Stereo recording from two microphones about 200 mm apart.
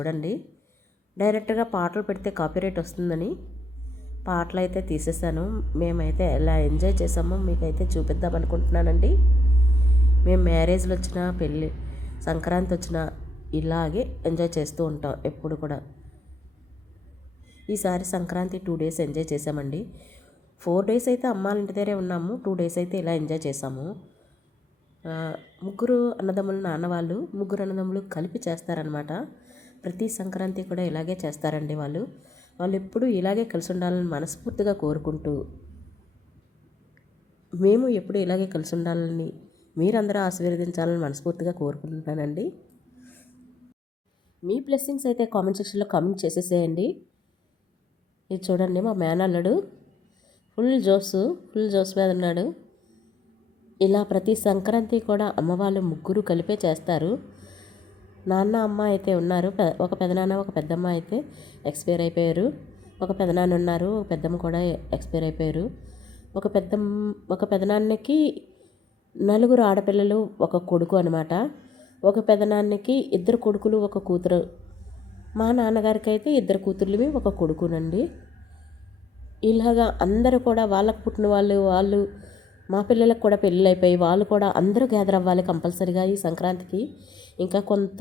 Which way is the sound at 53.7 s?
20° left (ahead or behind).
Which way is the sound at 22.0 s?
10° left (ahead or behind).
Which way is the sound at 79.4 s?
25° left (ahead or behind).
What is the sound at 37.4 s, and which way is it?
Speech, 15° left (ahead or behind).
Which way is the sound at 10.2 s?
10° left (ahead or behind).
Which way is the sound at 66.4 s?
25° left (ahead or behind).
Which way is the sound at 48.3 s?
20° left (ahead or behind).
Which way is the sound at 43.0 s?
10° left (ahead or behind).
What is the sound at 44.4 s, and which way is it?
A woman's voice, 25° left (ahead or behind).